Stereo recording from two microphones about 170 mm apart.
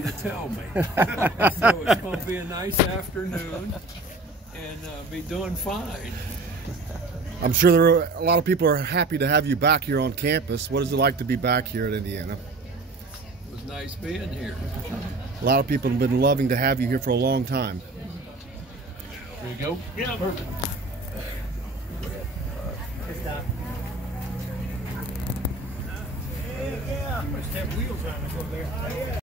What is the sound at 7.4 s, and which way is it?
Speech, 60° right (ahead or behind).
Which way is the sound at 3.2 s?
10° left (ahead or behind).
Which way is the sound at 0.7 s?
10° right (ahead or behind).